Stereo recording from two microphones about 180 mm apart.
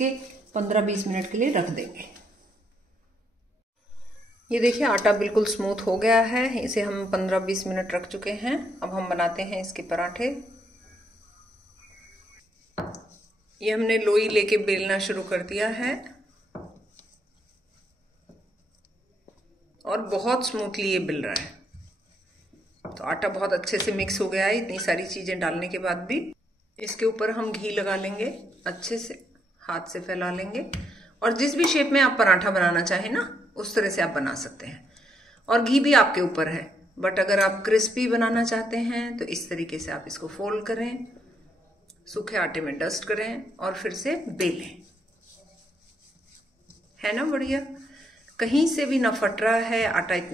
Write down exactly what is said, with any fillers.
पंद्रह बीस मिनट के लिए रख देंगे। ये देखिए आटा बिल्कुल स्मूथ हो गया है, इसे हम पंद्रह बीस मिनट रख चुके हैं। अब हम बनाते हैं इसके पराठे। ये हमने लोई लेके बेलना शुरू कर दिया है और बहुत स्मूथली ये बिल रहा है। तो आटा बहुत अच्छे से मिक्स हो गया है इतनी सारी चीजें डालने के बाद भी। इसके ऊपर हम घी लगा लेंगे, अच्छे से हाथ से फैला लेंगे और जिस भी शेप में आप पराठा बनाना चाहें ना उस तरह से आप बना सकते हैं। और घी भी आपके ऊपर है, बट अगर आप क्रिस्पी बनाना चाहते हैं तो इस तरीके से आप इसको फोल्ड करें, सूखे आटे में डस्ट करें और फिर से बेलें। है ना बढ़िया, कहीं से भी ना फट रहा है आटा।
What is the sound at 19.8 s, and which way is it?
Speech, centre (ahead or behind).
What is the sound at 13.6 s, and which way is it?
Speech, centre (ahead or behind).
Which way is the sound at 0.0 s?
40° right (ahead or behind).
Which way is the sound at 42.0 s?
Centre (ahead or behind).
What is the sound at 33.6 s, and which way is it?
Speech, centre (ahead or behind).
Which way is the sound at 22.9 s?
Centre (ahead or behind).